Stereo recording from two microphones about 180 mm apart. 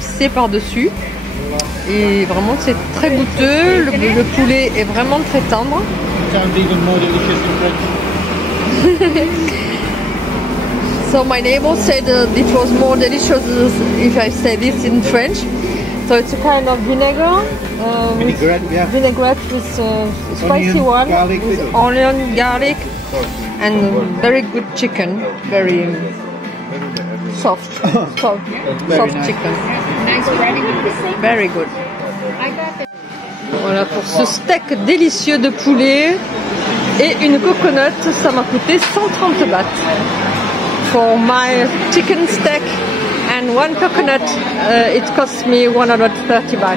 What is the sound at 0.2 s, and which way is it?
Speech, 5° right (ahead or behind).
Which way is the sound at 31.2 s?
5° right (ahead or behind).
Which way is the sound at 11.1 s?
5° right (ahead or behind).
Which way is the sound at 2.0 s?
5° right (ahead or behind).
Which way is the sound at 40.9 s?
5° right (ahead or behind).